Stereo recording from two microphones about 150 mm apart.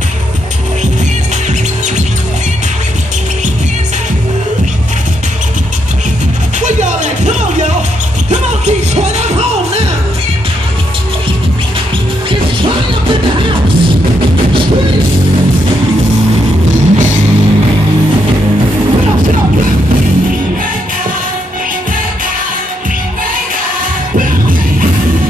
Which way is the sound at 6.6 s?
55° right (ahead or behind).